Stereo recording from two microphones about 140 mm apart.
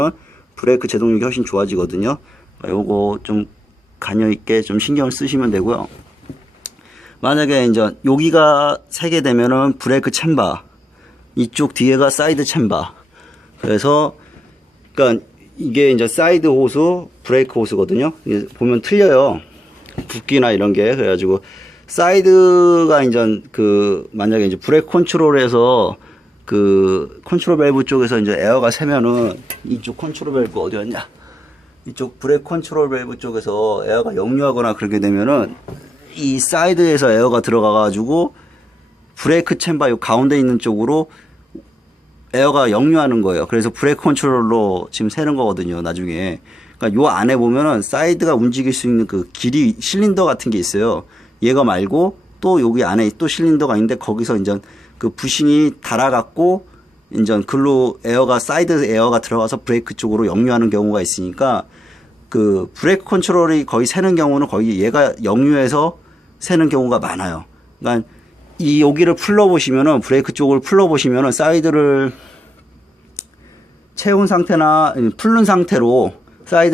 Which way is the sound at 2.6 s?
15° right (ahead or behind).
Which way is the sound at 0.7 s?
20° left (ahead or behind).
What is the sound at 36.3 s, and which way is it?
Speech, 10° left (ahead or behind).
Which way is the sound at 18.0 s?
20° left (ahead or behind).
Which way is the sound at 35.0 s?
30° right (ahead or behind).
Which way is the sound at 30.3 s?
40° right (ahead or behind).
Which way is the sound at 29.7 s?
55° right (ahead or behind).